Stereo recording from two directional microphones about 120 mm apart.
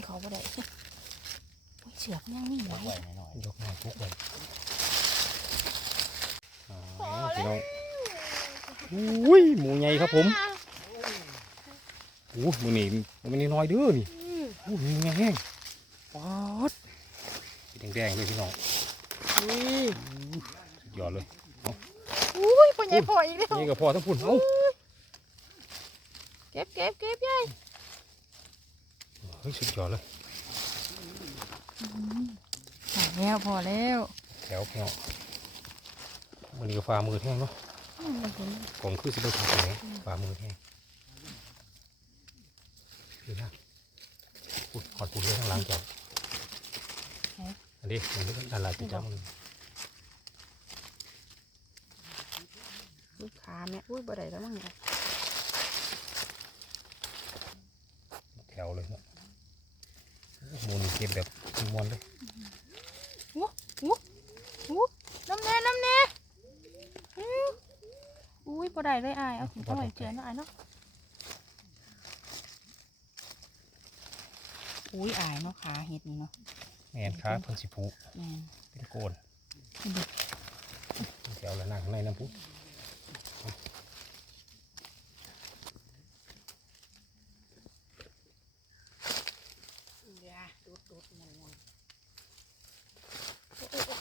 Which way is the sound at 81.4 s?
Centre (ahead or behind).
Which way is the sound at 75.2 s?
55° left (ahead or behind).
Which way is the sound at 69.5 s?
Centre (ahead or behind).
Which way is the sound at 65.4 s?
10° left (ahead or behind).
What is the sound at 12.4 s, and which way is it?
Speech, 10° right (ahead or behind).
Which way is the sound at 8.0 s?
Centre (ahead or behind).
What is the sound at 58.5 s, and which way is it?
Speech, 5° left (ahead or behind).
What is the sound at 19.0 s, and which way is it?
Speech, 20° right (ahead or behind).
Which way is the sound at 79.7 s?
5° left (ahead or behind).